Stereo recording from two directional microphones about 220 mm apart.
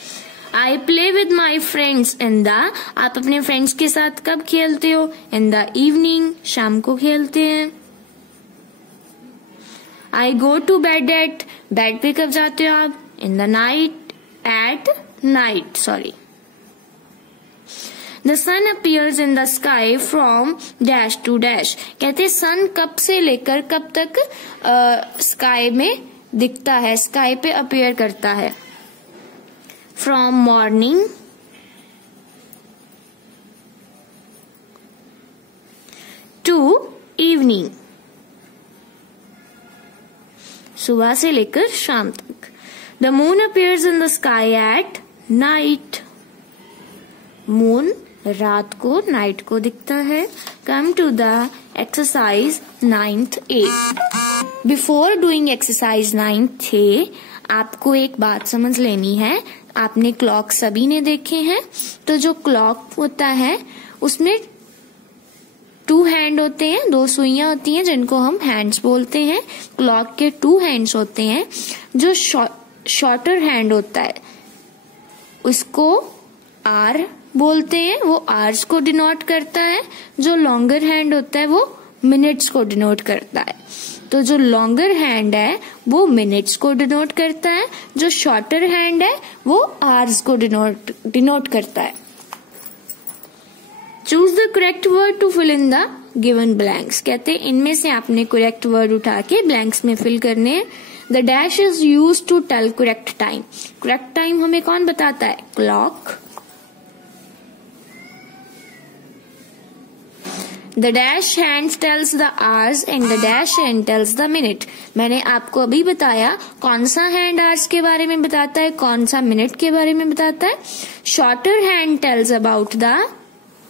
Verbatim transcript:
I play with my friends in the, आप अपने friends के साथ कब खेलते हो? In the evening, शाम को खेलते हैं। I go to bed at, bed पे कब जाते हो आप? In the night, at night, sorry. The sun appears in the sky from dash to dash. कहते सन कब से लेकर कब तक स्काई uh, में दिखता है, स्काई पे अपीयर करता है? From morning to evening. सुबह से लेकर शाम तक। The moon appears in the sky at night. Moon रात को, नाइट को दिखता है। Come to the exercise ninth A. Before doing exercise ninth A, आपको एक बात समझ लेनी है। आपने क्लॉक सभी ने देखे हैं, तो जो क्लॉक होता है उसमें टू हैंड होते हैं, दो सुइयां होती हैं जिनको हम हैंड्स बोलते हैं। क्लॉक के टू हैंड्स होते हैं। जो शॉर्टर हैंड होता है उसको आर बोलते हैं, वो आवर्स को डिनोट करता है। जो लॉन्गर हैंड होता है वो मिनट्स को डिनोट करता है। तो जो लॉन्गर हैंड है वो मिनट्स को डिनोट करता है, जो शॉर्टर हैंड है वो आवर्स को डिनोट डिनोट करता है। Choose the correct word to fill in the given blanks. कहते हैं इनमें से आपने करेक्ट वर्ड उठा के ब्लैंक्स में फिल करने हैं। The dash is used to tell correct time. Correct time हमें कौन बताता है? Clock. The dash hand tells the hours and the dash hand tells the minute. मैंने आपको अभी बताया कौन सा हैंड आवर्स के बारे में बताता है, कौन सा मिनट के बारे में बताता है। Shorter hand tells about the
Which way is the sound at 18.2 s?
50° left (ahead or behind).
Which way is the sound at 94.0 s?
50° left (ahead or behind).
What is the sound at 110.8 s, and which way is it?
A woman's voice, 40° left (ahead or behind).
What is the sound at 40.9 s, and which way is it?
A woman's voice, 50° left (ahead or behind).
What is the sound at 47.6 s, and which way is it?
A woman's voice, 50° left (ahead or behind).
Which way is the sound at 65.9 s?
40° left (ahead or behind).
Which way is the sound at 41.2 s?
55° left (ahead or behind).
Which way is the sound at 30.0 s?
50° left (ahead or behind).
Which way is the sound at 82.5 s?
40° left (ahead or behind).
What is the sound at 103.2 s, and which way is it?
A woman's voice, 45° left (ahead or behind).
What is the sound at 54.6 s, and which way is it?
A woman's voice, 35° left (ahead or behind).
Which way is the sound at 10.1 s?
50° left (ahead or behind).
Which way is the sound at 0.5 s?
50° left (ahead or behind).